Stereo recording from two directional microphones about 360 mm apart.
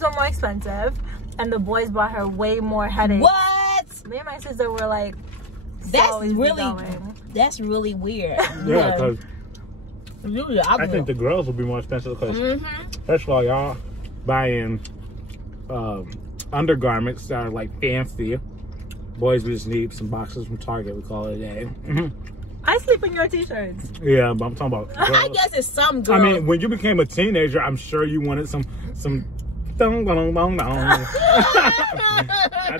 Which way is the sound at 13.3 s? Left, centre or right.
Centre.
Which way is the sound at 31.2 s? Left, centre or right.
Centre.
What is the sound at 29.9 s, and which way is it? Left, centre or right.
Speech, centre.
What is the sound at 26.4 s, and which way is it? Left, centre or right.
Speech, centre.